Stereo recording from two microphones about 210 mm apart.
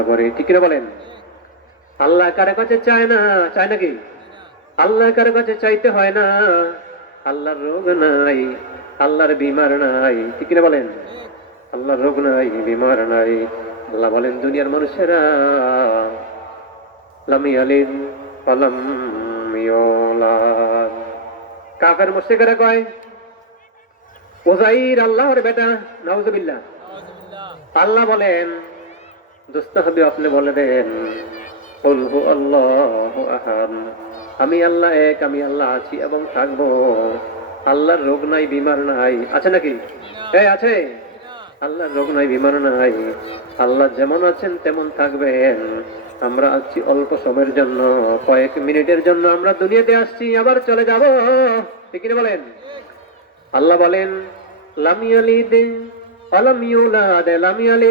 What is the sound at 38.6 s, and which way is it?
A man's voice, 50° left (ahead or behind).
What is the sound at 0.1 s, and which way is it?
A man's voice, 50° left (ahead or behind).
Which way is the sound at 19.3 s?
50° left (ahead or behind).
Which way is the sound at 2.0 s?
50° left (ahead or behind).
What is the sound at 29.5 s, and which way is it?
A man's voice, 50° left (ahead or behind).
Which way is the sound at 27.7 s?
50° left (ahead or behind).